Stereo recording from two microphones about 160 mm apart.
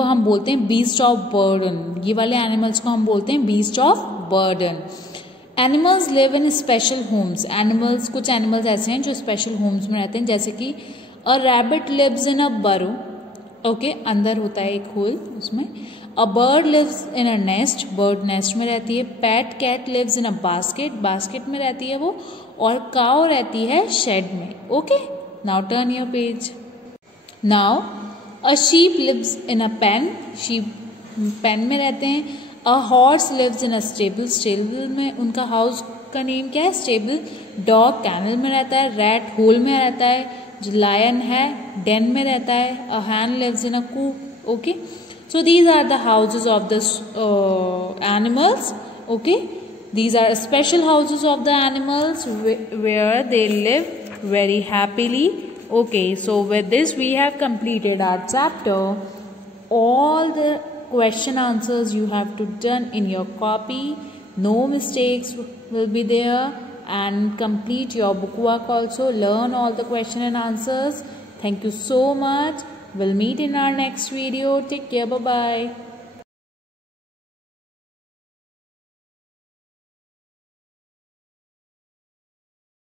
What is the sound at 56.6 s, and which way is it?
A woman's voice, 5° left (ahead or behind).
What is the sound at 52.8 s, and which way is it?
A woman's voice, 15° left (ahead or behind).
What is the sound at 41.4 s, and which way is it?
A woman's voice, 35° left (ahead or behind).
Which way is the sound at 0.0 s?
30° left (ahead or behind).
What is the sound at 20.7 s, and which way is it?
A woman's voice, 35° left (ahead or behind).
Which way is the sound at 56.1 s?
5° left (ahead or behind).